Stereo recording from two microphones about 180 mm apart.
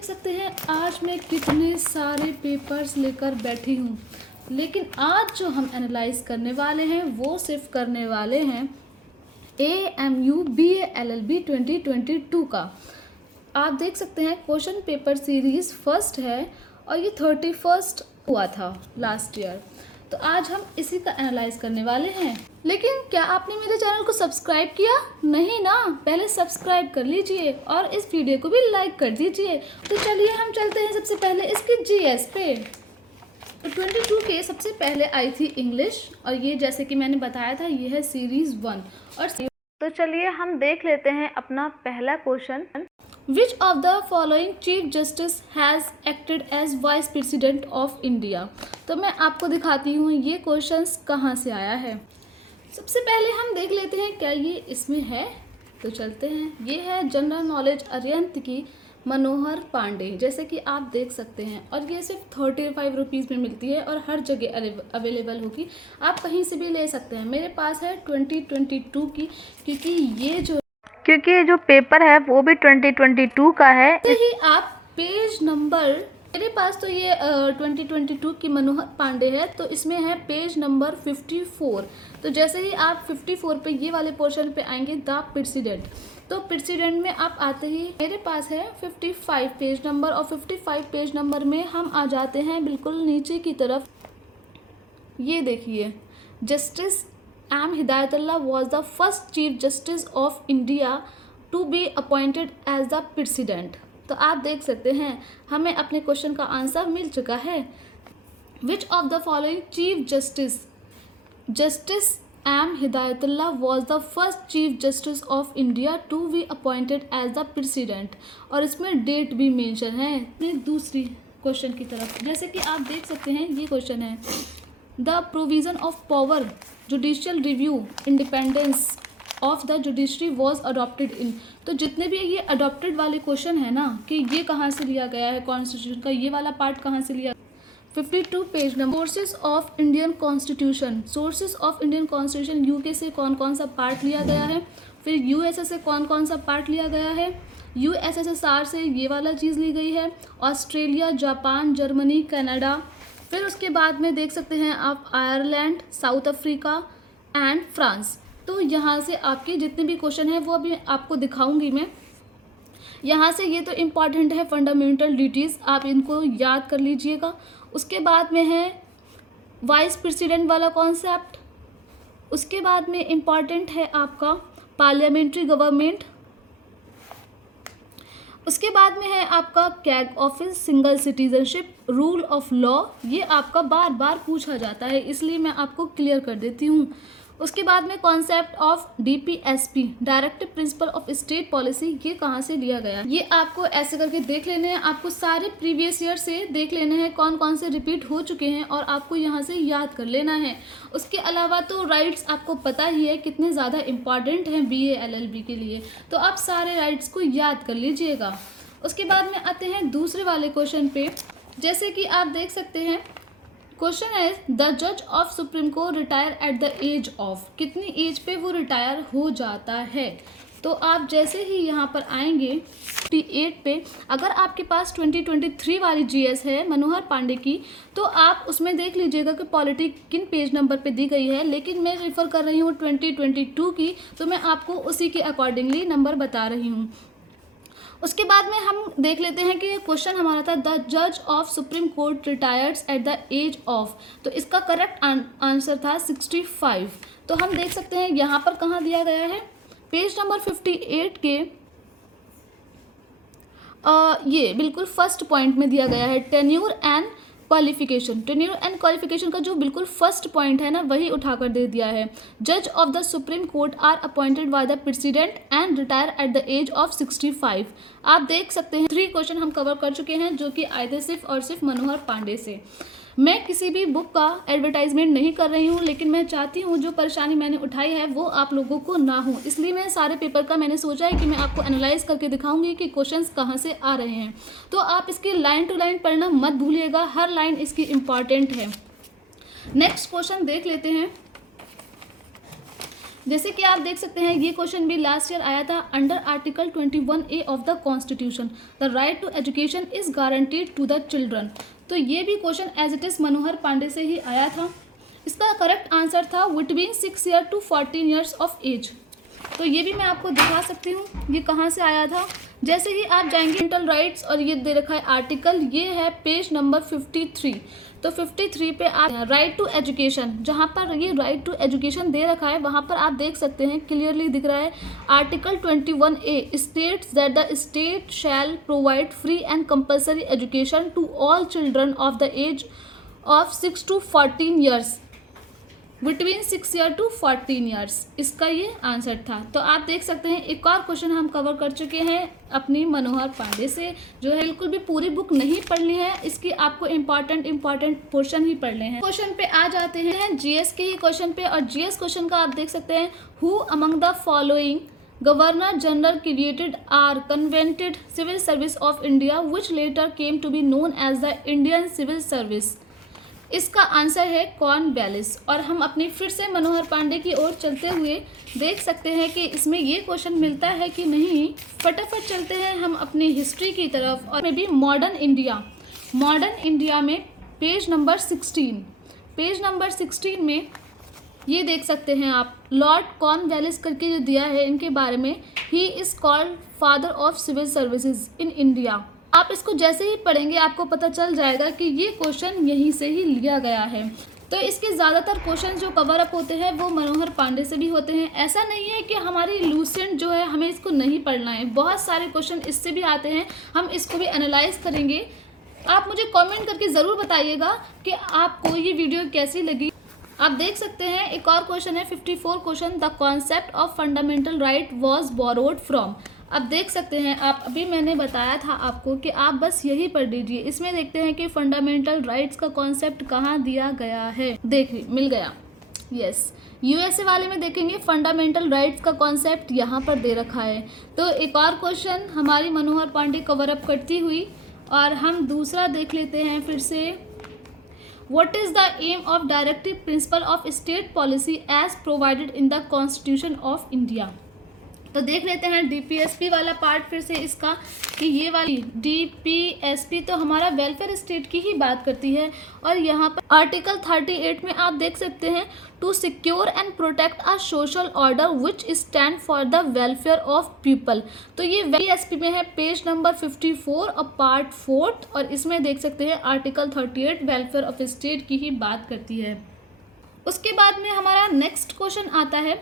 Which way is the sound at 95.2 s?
30° right (ahead or behind).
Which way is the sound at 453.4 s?
25° right (ahead or behind).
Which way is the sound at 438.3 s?
35° right (ahead or behind).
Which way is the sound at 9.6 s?
20° right (ahead or behind).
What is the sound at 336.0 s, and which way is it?
A woman's voice, 30° right (ahead or behind).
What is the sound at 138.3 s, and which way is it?
A woman's voice, 20° right (ahead or behind).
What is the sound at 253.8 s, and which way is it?
A woman's voice, 35° right (ahead or behind).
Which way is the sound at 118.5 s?
30° right (ahead or behind).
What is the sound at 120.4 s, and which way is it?
A woman's voice, 40° right (ahead or behind).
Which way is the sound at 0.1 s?
30° right (ahead or behind).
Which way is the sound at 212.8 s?
30° right (ahead or behind).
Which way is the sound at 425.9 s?
25° right (ahead or behind).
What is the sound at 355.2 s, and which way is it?
A woman's voice, 30° right (ahead or behind).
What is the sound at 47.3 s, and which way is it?
A woman's voice, 30° right (ahead or behind).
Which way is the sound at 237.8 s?
30° right (ahead or behind).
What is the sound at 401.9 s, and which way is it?
A woman's voice, 35° right (ahead or behind).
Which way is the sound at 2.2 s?
25° right (ahead or behind).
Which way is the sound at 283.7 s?
25° right (ahead or behind).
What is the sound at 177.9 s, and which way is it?
A woman's voice, 35° right (ahead or behind).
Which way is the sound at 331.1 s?
30° right (ahead or behind).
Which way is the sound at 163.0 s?
30° right (ahead or behind).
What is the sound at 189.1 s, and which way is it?
A woman's voice, 30° right (ahead or behind).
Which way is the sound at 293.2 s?
35° right (ahead or behind).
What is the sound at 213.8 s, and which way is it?
A woman's voice, 30° right (ahead or behind).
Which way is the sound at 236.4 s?
30° right (ahead or behind).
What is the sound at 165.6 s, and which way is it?
A woman's voice, 30° right (ahead or behind).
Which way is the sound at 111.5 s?
30° right (ahead or behind).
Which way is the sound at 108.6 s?
35° right (ahead or behind).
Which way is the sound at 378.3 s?
25° right (ahead or behind).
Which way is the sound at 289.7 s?
35° right (ahead or behind).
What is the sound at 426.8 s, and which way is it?
A woman's voice, 25° right (ahead or behind).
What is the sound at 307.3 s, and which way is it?
A woman's voice, 30° right (ahead or behind).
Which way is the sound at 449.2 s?
35° right (ahead or behind).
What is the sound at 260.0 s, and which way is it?
A woman's voice, 30° right (ahead or behind).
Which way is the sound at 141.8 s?
30° right (ahead or behind).